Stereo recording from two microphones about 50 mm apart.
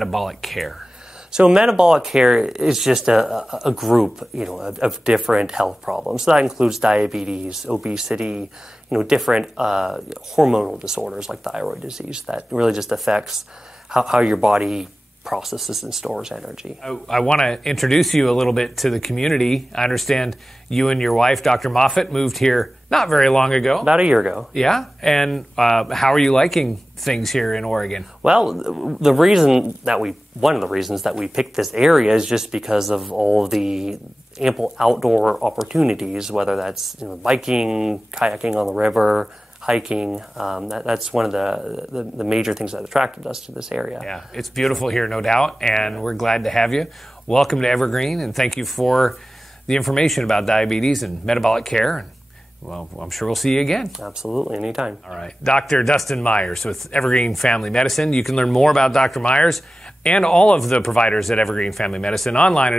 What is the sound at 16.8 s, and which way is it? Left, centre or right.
Speech, centre.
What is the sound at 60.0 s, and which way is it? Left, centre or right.
Speech, centre.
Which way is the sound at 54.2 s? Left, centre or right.
Centre.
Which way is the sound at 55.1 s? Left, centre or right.
Centre.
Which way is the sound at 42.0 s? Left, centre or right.
Centre.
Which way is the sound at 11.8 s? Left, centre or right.
Centre.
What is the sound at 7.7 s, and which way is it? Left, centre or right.
Speech, centre.